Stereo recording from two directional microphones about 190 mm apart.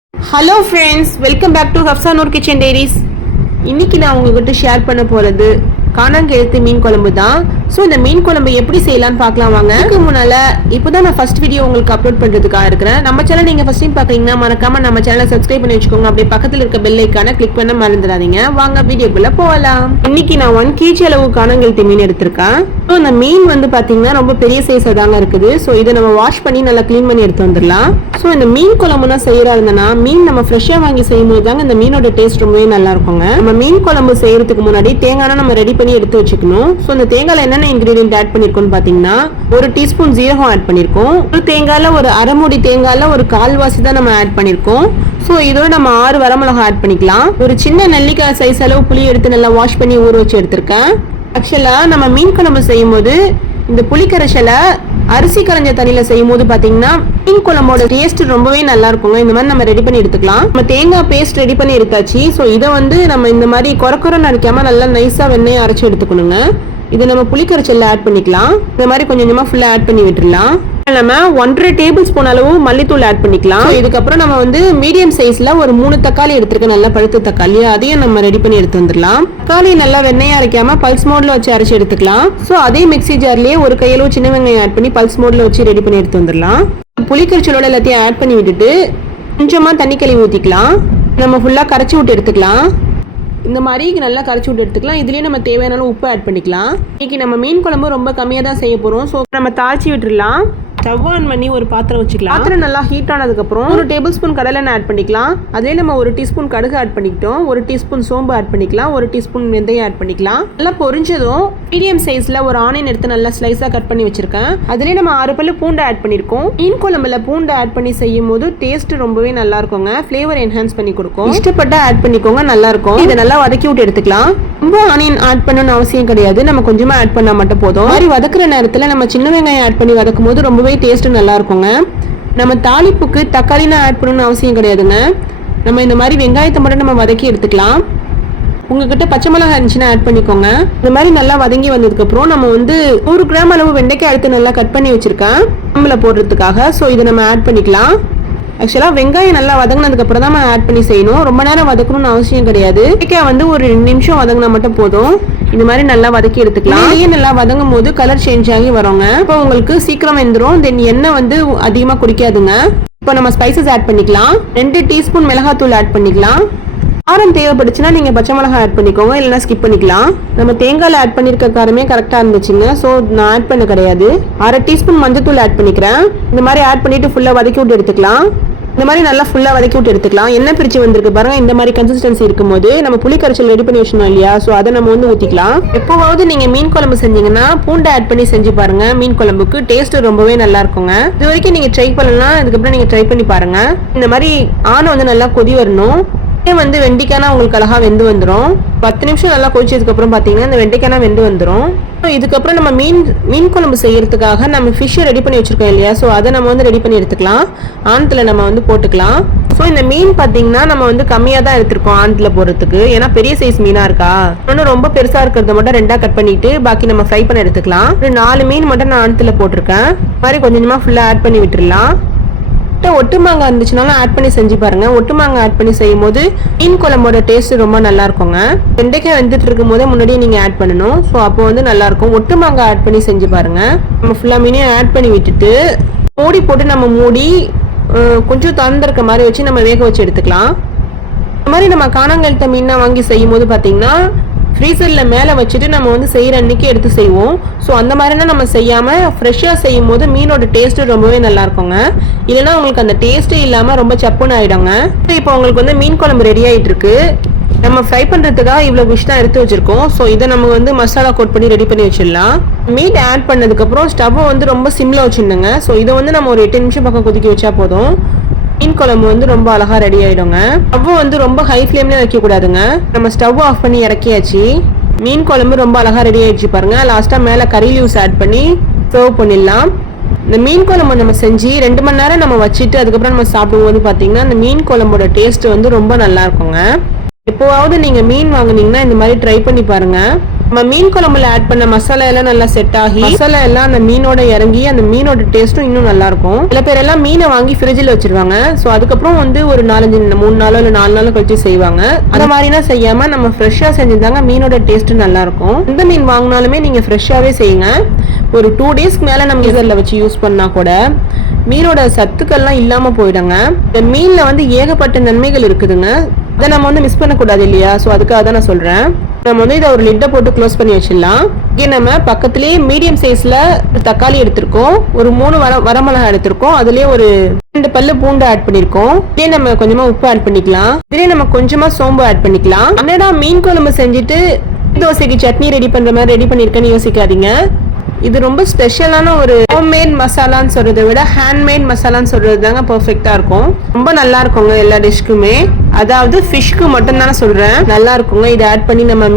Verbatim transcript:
Hello friends, welcome back to ஹப்சானூர் kitchen diaries. இன்றைக்கி நான் உங்கள்கிட்ட ஷேர் பண்ண போகிறது காணாங்கெழுத்து மீன் குழம்பு தான். ஸோ இந்த மீன் குழம்பு எப்படி செய்யலான்னு பார்க்கலாம் வாங்க. அதுக்கு முன்னால் இப்போ தான் நான் ஃபஸ்ட் வீடியோ உங்களுக்கு அப்லோட் பண்ணுறதுக்காக இருக்கிறேன். நம்ம சேனல் நீங்கள் ஃபஸ்ட் டைம் பார்க்குறீங்கன்னா மறக்காமல் நம்ம சேனலை சப்ஸ்கிரைப் பண்ணி வச்சுக்கோங்க. அப்படியே பக்கத்தில் இருக்க பெல் ஐக்கானை கிளிக் பண்ண மறந்துடாதீங்க. வாங்க வீடியோக்குள்ளே போகலாம். இன்றைக்கி நான் ஒன் கேஜி அளவு காணாங்கெழுத்து மீன் எடுத்திருக்கேன். ஸோ இந்த மீன் வந்து பார்த்தீங்கன்னா ரொம்ப பெரிய சைஸாக தாங்க இருக்குது. ஸோ இதை நம்ம வாஷ் பண்ணி நல்லா க்ளீன் பண்ணி எடுத்து வந்துடலாம். ஸோ இந்த மீன் குழம்புனா செய்யறா இருந்தேன்னா மீன் நம்ம ஃப்ரெஷ்ஷாக வாங்கி செய்யும்போது தாங்க இந்த மீனோட டேஸ்ட் ரொம்பவே நல்லா இருக்குங்க. நம்ம மீன் குழம்பு செய்யறதுக்கு முன்னாடி தேங்காய் நம்ம ரெடி பண்ணி எடுத்து வச்சுக்கணும். ஸோ இந்த தேங்காயில் என்னென்ன இன்கிரீடியன்ட் ஆட் பண்ணிருக்கோம்னு பார்த்தீங்கன்னா ஒரு டீஸ்பூன் ஜீரகம் ஆட் பண்ணியிருக்கோம். ஒரு தேங்காயில் ஒரு அரை மூடி தேங்காயில் ஒரு கால்வாசி தான் நம்ம ஆட் பண்ணியிருக்கோம். ஸோ இதோட நம்ம ஆறு வரமிளகாய் ஆட் பண்ணிக்கலாம். ஒரு சின்ன நெல்லிக்காய் சைஸ் அளவு புளி எடுத்து நல்லா வாஷ் பண்ணி ஊற வச்சு எடுத்திருக்கேன். ஆக்சுவலாக நம்ம மீன் குழம்பு செய்யும் போது இந்த புளி கரைச்சலை அரிசி கரைஞ்ச தண்ணியில் செய்யும் போது பார்த்தீங்கன்னா மீன் குழம்போட டேஸ்ட் ரொம்பவே நல்லா இருக்குங்க. இந்த மாதிரி நம்ம ரெடி பண்ணி எடுத்துக்கலாம். நம்ம தேங்காய் பேஸ்ட் ரெடி பண்ணி எடுத்தாச்சு. ஸோ இதை வந்து நம்ம இந்த மாதிரி கொரக்கொரன்னு அரைக்காம நல்லா நைஸாக வெண்ணெயை அரைச்சி எடுத்துக்கணுங்க. இதை நம்ம புளி கரைச்சலில் ஆட் பண்ணிக்கலாம். இந்த மாதிரி கொஞ்சம் கொஞ்சமாக ஃபுல்லாக ஆட் பண்ணி விட்டுடலாம். நம்ம ஒன்றரை டேபிள் ஸ்பூன் அளவு மல்லித்தூள் ஆட் பண்ணிக்கலாம். இதுக்கப்புறம் நம்ம வந்து மீடியம் சைஸ்ல ஒரு மூணு தக்காளி எடுத்துருக்கோம், நல்லா பழுத்த தக்காளி. அதையும் நம்ம ரெடி பண்ணி எடுத்து வந்துடலாம். தக்காளி நல்லா வெண்ணெய் அரைக்காம பல்ஸ் மோட்ல வச்சு அரைச்சி எடுத்துக்கலாம். ஸோ அதே மிக்சி ஜார்லயே ஒரு கையளவு சின்ன வெங்காயம் ஆட் பண்ணி பல்ஸ் மோட்ல வச்சு ரெடி பண்ணி எடுத்து வந்துடலாம். புளிக்கரைச்சலோட எல்லாத்தையும் ஆட் பண்ணி விட்டுட்டு கொஞ்சமா தண்ணி கழுவி ஊற்றிக்கலாம். நம்ம ஃபுல்லாக கரைச்சி விட்டு எடுத்துக்கலாம். இந்த மாதிரி நல்லா கரைச்சி விட்டு எடுத்துக்கலாம். இதுலேயே நம்ம தேவையான உப்பு ஆட் பண்ணிக்கலாம். இன்னைக்கு நம்ம மீன் குழம்பு ரொம்ப கம்மியாக தான் செய்ய போகிறோம். ஸோ நம்ம தாளிச்சு விட்டுடலாம். ஸ்டவ் ஆன் பண்ணி ஒரு பாத்திரம் வச்சுக்கலாம். பாத்திரம் நல்லா ஹீட் ஆனதுக்கப்புறம் ஒரு டேபிள் ஸ்பூன் கடலெண்ணெய் ஆட் பண்ணிக்கலாம். அதிலே நம்ம ஒரு டீஸ்பூன் கடுகு ஆட் பண்ணிக்கிட்டோம். ஒரு டீஸ்பூன் சோம்பு ஆட் பண்ணிக்கலாம். ஒரு டீஸ்பூன் வெந்தயம் ஆட் பண்ணிக்கலாம். நல்லா பொரிஞ்சதும் மீடியம் சைஸில் ஒரு ஆனியன் எடுத்து நல்லா ஸ்லைஸாக கட் பண்ணி வச்சிருக்கேன். அதிலே நம்ம ஆறு பல்லு பூண்டை ஆட் பண்ணியிருக்கோம். மீன் குழம்புல பூண்டை ஆட் பண்ணி செய்யும் போது டேஸ்ட் ரொம்பவே நல்லா இருக்குங்க. ஃப்ளேவர் என்ஹான்ஸ் பண்ணி கொடுக்கும். இஷ்டப்பட்ட ஆட் பண்ணிக்கோங்க, நல்லா இருக்கும். இதை நல்லா வதக்கி விட்டு எடுத்துக்கலாம். ரொம்ப ஆனியன் ஆட் பண்ணணும்னு அவசியம் கிடையாது. நம்ம கொஞ்சமா ஆட் பண்ணா மட்டும் போதும். மாதிரி வதக்குற நேரத்தில் நம்ம சின்ன வெங்காயம் ஆட் பண்ணி வதக்கும் போது ரொம்பவே டேஸ்ட் நல்லா இருக்குங்க. நம்ம தாளிப்புக்கு தக்காளினா ஆட் பண்ணணும்னு அவசியம் கிடையாதுங்க. நம்ம இந்த மாதிரி வெங்காயத்தை மட்டும் நம்ம வதக்கி எடுத்துக்கலாம். உங்ககிட்ட பச்சை மிளகாய் இருந்துச்சுன்னா ஆட் பண்ணிக்கோங்க. இந்த மாதிரி நல்லா வதங்கி வந்ததுக்கு அப்புறம் நம்ம வந்து ஒரு கிராம் அளவு வெண்டைக்காய் எடுத்து நல்லா கட் பண்ணி வச்சிருக்கேன் குழம்புல போடுறதுக்காக. ஸோ இதை நம்ம ஆட் பண்ணிக்கலாம். ஆக்சுவலாக வெங்காயம் நல்லா வதங்கினதுக்கு அப்புறம் தான் நம்ம ஆட் பண்ணி செய்யணும். ரொம்ப நேரம் வதக்கணும்னு அவசியம் கிடையாது. வெண்டைக்காய் வந்து ஒரு ரெண்டு நிமிஷம் வதங்கினா மட்டும் போதும். இந்த மாதிரி நல்லா வதக்கி எடுத்துக்கலாம். நல்லா வதங்கும் போது கலர் சேஞ்ச் ஆகி வருங்க. இப்போ உங்களுக்கு சீக்கிரம் வெந்துடும். தென் எண்ணெய் வந்து அதிகமாக குடிக்காதுங்க. இப்போ நம்ம ஸ்பைசஸ் ஆட் பண்ணிக்கலாம். ரெண்டு டீஸ்பூன் மிளகாத்தூள் ஆட் பண்ணிக்கலாம். காரம் தேவைப்படுச்சுன்னா நீங்கள் பச்சை மிளகாய் ஆட் பண்ணிக்கோங்க, இல்லைனா ஸ்கிப் பண்ணிக்கலாம். நம்ம தேங்காயில் ஆட் பண்ணியிருக்க காரமே கரெக்டாக இருந்துச்சுங்க. ஸோ நான் ஆட் பண்ண கிடையாது. அரை டீஸ்பூன் மஞ்சத்தூள் ஆட் பண்ணிக்கிறேன். இந்த மாதிரி ஆட் பண்ணிட்டு ஃபுல்லாக வதக்கி விட்டு எடுத்துக்கலாம். இந்த மாதிரி நல்லா ஃபுல்லாக வதக்கி விட்டு எடுத்துக்கலாம். எண்ணெய் பிரிச்சு வந்திருக்கு பாருங்க. இந்த மாதிரி கன்சிஸ்டன்சி இருக்கும்போது நம்ம புளி கரைச்சல் ரெடி பண்ணி வச்சோம் இல்லையா, ஸோ அதை நம்ம வந்து ஊற்றிக்கலாம். எப்போவாவது நீங்கள் மீன் குழம்பு செஞ்சீங்கன்னா பூண்டை ஆட் பண்ணி செஞ்சு பாருங்க. மீன் குழம்புக்கு டேஸ்ட் ரொம்பவே நல்லா இருக்குங்க. இது வரைக்கும் நீங்கள் ட்ரை பண்ணலாம், அதுக்கப்புறம் நீங்கள் ட்ரை பண்ணி பாருங்க. இந்த மாதிரி ஆணை வந்து நல்லா கொதி வரணும். வந்து வெண்டைக்கானா உங்களுக்கு அழகா வெந்து வந்துடும். பத்து நிமிஷம் நல்லா கொதிச்சதுக்கு அப்புறம் பாத்தீங்கன்னா இந்த வெண்டைக்கானா வெந்து வந்துடும். இதுக்கப்புறம் நம்ம மீன் மீன் குழம்பு செய்யறதுக்காக நம்ம ஃபிஷ்ஷை ரெடி பண்ணி வச்சிருக்கோம் இல்லையா, ஸோ அதை நம்ம வந்து ரெடி பண்ணி எடுத்துக்கலாம். ஆணத்துல நம்ம வந்து போட்டுக்கலாம். ஸோ இந்த மீன் பார்த்தீங்கன்னா நம்ம வந்து கம்மியாக தான் எடுத்துருக்கோம் ஆணத்துல போடுறதுக்கு, ஏன்னா பெரிய சைஸ் மீனாக இருக்கா. இன்னும் ரொம்ப பெருசாக இருக்கிறத மட்டும் ரெண்டாக கட் பண்ணிட்டு பாக்கி நம்ம ஃப்ரை பண்ண எடுத்துக்கலாம். ஒரு நாலு மீன் மட்டும் நான் ஆணத்துல போட்டிருக்கேன். இந்த மாதிரி கொஞ்சம் கொஞ்சமாக ஃபுல்லாக ஆட் பண்ணி விட்டுடலாம். ஒட்டு மாங்காய் இருந்துச்சுனாலும் ஆட் பண்ணி செஞ்சு பாருங்க. ஒட்டு மாங்காய் ஆட் பண்ணி செய்யும் போது மீன் குழம்போட டேஸ்ட் ரொம்ப நல்லா இருக்குங்க. வெண்டைக்காய் வெந்துட்டு இருக்கும் போதே முன்னாடியே நீங்க ஆட் பண்ணணும். ஸோ அப்போ வந்து நல்லா இருக்கும். ஒட்டு மாங்காய் ஆட் பண்ணி செஞ்சு பாருங்க. நம்ம ஃபுல்லா மீனையும் ஆட் பண்ணி விட்டுட்டு மூடி போட்டு நம்ம மூடி கொஞ்சம் திறந்திருக்க மாதிரி வச்சு நம்ம வேக வச்சு எடுத்துக்கலாம். இந்த மாதிரி நம்ம காணாங்கழுத்த மீனா வாங்கி செய்யும் போது பாத்தீங்கன்னா ஃப்ரீசரில் மேலே வச்சுட்டு நம்ம வந்து செய்கிற அன்னைக்கு எடுத்து செய்வோம். ஸோ அந்த மாதிரினா நம்ம செய்யாமல் ஃப்ரெஷ்ஷாக செய்யும் போது மீனோட டேஸ்ட்டு ரொம்பவே நல்லா இருக்குங்க. இல்லைன்னா உங்களுக்கு அந்த டேஸ்ட்டே இல்லாமல் ரொம்ப சப்புன்னு ஆகிடுங்க. இப்போ உங்களுக்கு வந்து மீன் குழம்பு ரெடி ஆகிட்டு இருக்கு. நம்ம ஃப்ரை பண்ணுறதுக்காக இவ்வளோ ஃபிஷ் தான் எடுத்து வச்சுருக்கோம். ஸோ இதை நம்ம வந்து மசாலா கோட் பண்ணி ரெடி பண்ணி வச்சிடலாம். மீட் ஆட் பண்ணதுக்கப்புறம் ஸ்டவ்வை வந்து ரொம்ப சிம்மில் வச்சுருந்துங்க. ஸோ இதை வந்து நம்ம ஒரு எட்டு நிமிஷம் பக்கம் கொதிக்க வச்சா போதும். மீன் குழம்பு வந்து ரொம்ப அழகா ரெடி ஆயிடுங்க. ஸ்டவ் வந்து ரொம்ப ஹை ஃப்ளேம்ல வைக்க கூடாதுங்க. நம்ம ஸ்டவ் ஆஃப் பண்ணி இறக்கியாச்சு. மீன் குழம்பு ரொம்ப அழகா ரெடி ஆயிடுச்சு பாருங்க. லாஸ்டா மேல கறி லீவ்ஸ் ஆட் பண்ணி சர்வ் பண்ணிடலாம். இந்த மீன் குழம்பு நம்ம செஞ்சு ரெண்டு மணி நேரம் நம்ம வச்சுட்டு அதுக்கப்புறம் நம்ம சாப்பிடும்போது பாத்தீங்கன்னா அந்த மீன் குழம்போட டேஸ்ட் வந்து ரொம்ப நல்லா இருக்குங்க. எப்போவாவது நீங்க மீன் வாங்குனீங்கன்னா இந்த மாதிரி ட்ரை பண்ணி பாருங்க. நம்ம மீன் குழம்புல ஆட் பண்ண மசாலா எல்லாம் நல்லா செட் ஆகி மசாலா எல்லாம் அந்த மீனோட இறங்கி அந்த மீனோட டேஸ்ட்டும் இன்னும் நல்லா இருக்கும். சில பேர் எல்லாம் மீனை வாங்கி ஃப்ரிட்ஜில் வச்சிருவாங்க. ஸோ அதுக்கப்புறம் வந்து ஒரு நாலஞ்சு மூணு நாளோ இல்லை நாலு நாளோ கழிச்சு செய்வாங்க. அந்த மாதிரினா செய்யாம நம்ம ஃப்ரெஷ்ஷா செஞ்சிருந்தாங்க மீனோட டேஸ்ட் நல்லா இருக்கும். எந்த மீன் வாங்கினாலுமே நீங்க ஃப்ரெஷ்ஷாவே செய்யுங்க. ஒரு டூ டேஸ்க்கு மேல நம்ம ஃப்ரீசர்ல வச்சு யூஸ் பண்ணா கூட மீனோட சத்துக்கள்லாம் இல்லாம போயிடுங்க. இந்த மீன்ல வந்து ஏகப்பட்ட நன்மைகள் இருக்குதுங்க. அதை நம்ம வந்து மிஸ் பண்ணக்கூடாது இல்லையா. ஸோ அதுக்காக தான் நான் சொல்றேன். நம்ம வந்து இதை ஒரு லிட்டை போட்டு க்ளோஸ் பண்ணி வச்சிடலாம். இங்கே நம்ம பக்கத்துலேயே மீடியம் சைஸ்ல தக்காளி எடுத்திருக்கோம். ஒரு மூணு வர வரமிளகா எடுத்திருக்கோம். அதுலேயே ஒரு ரெண்டு பல்லு பூண்டு ஆட் பண்ணிருக்கோம். இதே நம்ம கொஞ்சமா உப்பு ஆட் பண்ணிக்கலாம். இதுலேயே நம்ம கொஞ்சமா சோம்பு ஆட் பண்ணிக்கலாம். என்னடா மீன் குழம்பு செஞ்சுட்டு தோசைக்கு சட்னி ரெடி பண்ற மாதிரி ரெடி பண்ணிருக்கேன்னு யோசிக்காதீங்க. இது ரொம்ப ஸ்பெஷலான ஒரு ஹோம்மேட் மசாலான்னு சொல்றதை விட ஹேண்ட்மேட் மசாலான்னு சொல்றது தாங்க பெர்ஃபெக்டா இருக்கும். ரொம்ப நல்லா இருக்குங்க எல்லா டிஷ்க்குமே. அதாவது ஃபிஷ்க்கு மட்டும் தானே சொல்றேன். நல்லா இருக்குங்க. இதை ஆட் பண்ணி நம்ம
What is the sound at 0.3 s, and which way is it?
A woman's voice, 20° right (ahead or behind).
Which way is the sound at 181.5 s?
35° right (ahead or behind).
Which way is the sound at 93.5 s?
25° right (ahead or behind).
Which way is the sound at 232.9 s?
20° right (ahead or behind).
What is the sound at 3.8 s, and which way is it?
A woman's voice, 15° right (ahead or behind).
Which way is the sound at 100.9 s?
45° right (ahead or behind).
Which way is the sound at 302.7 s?
20° right (ahead or behind).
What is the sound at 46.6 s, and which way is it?
A woman's voice, 15° right (ahead or behind).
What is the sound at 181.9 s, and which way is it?
A woman's voice, 20° right (ahead or behind).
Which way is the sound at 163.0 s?
20° right (ahead or behind).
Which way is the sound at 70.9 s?
5° right (ahead or behind).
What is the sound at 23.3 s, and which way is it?
A woman's voice, 15° right (ahead or behind).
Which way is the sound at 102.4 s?
15° right (ahead or behind).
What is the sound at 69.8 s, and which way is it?
A woman's voice, 20° right (ahead or behind).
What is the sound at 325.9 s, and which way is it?
A woman's voice, 25° right (ahead or behind).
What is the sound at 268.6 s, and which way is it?
Speech, 20° right (ahead or behind).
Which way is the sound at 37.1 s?
20° right (ahead or behind).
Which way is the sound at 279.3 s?
20° right (ahead or behind).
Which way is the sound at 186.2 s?
20° right (ahead or behind).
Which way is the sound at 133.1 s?
15° right (ahead or behind).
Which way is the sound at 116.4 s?
20° right (ahead or behind).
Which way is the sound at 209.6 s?
15° right (ahead or behind).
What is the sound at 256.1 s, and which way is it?
Speech, 15° right (ahead or behind).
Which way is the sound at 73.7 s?
20° right (ahead or behind).